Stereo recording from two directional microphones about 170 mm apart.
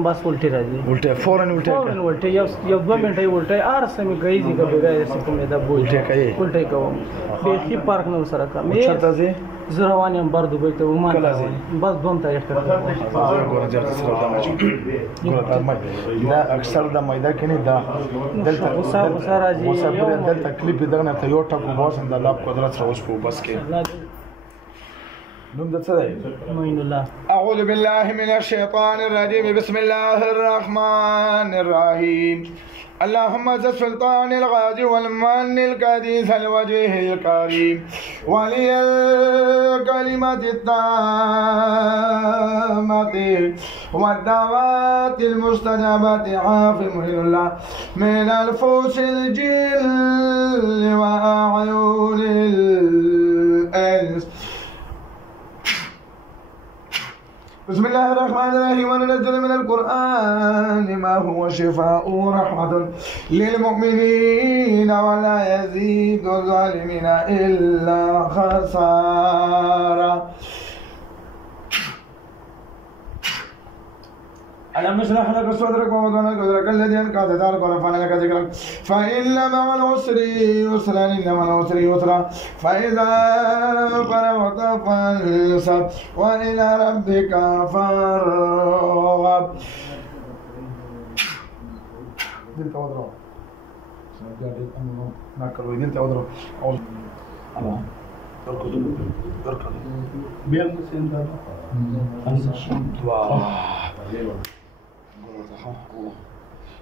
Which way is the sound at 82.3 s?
15° right (ahead or behind).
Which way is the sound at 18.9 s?
15° right (ahead or behind).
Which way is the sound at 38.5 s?
30° right (ahead or behind).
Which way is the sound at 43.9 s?
25° right (ahead or behind).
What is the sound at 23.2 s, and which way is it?
A man's voice, 70° right (ahead or behind).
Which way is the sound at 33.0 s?
70° right (ahead or behind).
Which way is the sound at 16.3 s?
40° right (ahead or behind).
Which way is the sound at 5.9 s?
60° right (ahead or behind).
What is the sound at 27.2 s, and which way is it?
A man's voice, 60° right (ahead or behind).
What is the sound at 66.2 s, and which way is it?
Mantra, 25° right (ahead or behind).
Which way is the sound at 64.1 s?
25° right (ahead or behind).